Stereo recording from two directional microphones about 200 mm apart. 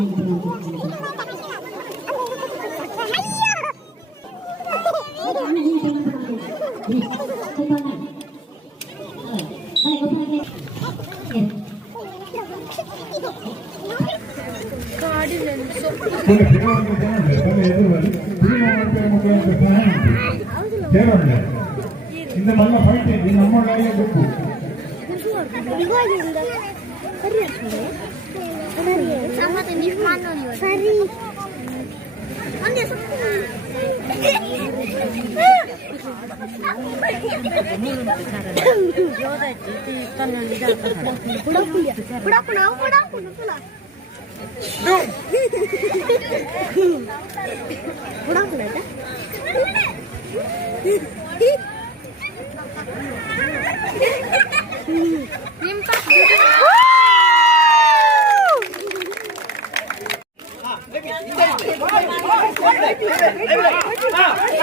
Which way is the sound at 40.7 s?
55° right (ahead or behind).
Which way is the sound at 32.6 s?
55° right (ahead or behind).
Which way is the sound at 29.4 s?
55° right (ahead or behind).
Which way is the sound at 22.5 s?
60° left (ahead or behind).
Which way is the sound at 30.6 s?
35° right (ahead or behind).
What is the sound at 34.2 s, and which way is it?
Speech, 55° right (ahead or behind).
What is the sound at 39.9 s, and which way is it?
Speech, 20° right (ahead or behind).